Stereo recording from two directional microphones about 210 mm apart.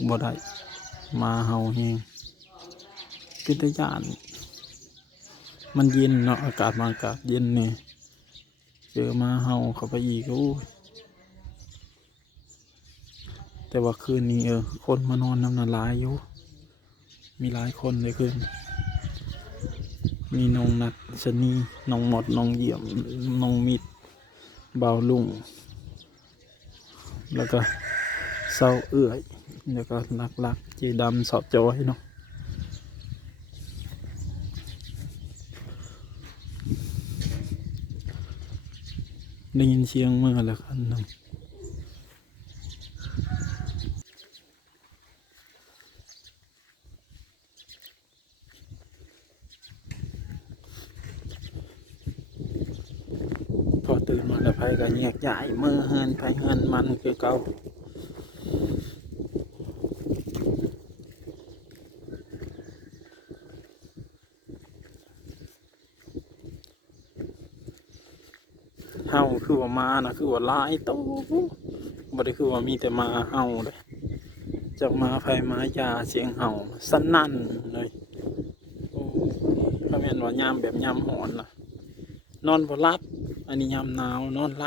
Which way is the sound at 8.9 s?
15° left (ahead or behind).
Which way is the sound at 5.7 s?
20° left (ahead or behind).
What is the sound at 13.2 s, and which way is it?
Speech, 20° left (ahead or behind).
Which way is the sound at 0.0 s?
15° left (ahead or behind).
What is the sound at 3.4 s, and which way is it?
Speech, 15° left (ahead or behind).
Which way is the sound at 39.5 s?
25° left (ahead or behind).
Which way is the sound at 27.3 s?
15° left (ahead or behind).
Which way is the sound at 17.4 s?
25° left (ahead or behind).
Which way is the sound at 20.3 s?
10° left (ahead or behind).